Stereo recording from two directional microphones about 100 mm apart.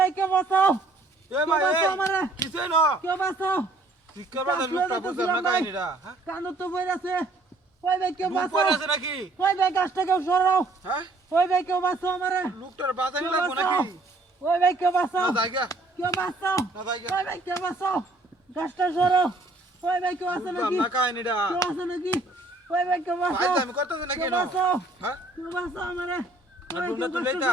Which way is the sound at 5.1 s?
20° right (ahead or behind).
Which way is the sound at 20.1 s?
15° left (ahead or behind).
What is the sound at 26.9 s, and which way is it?
Speech, 20° right (ahead or behind).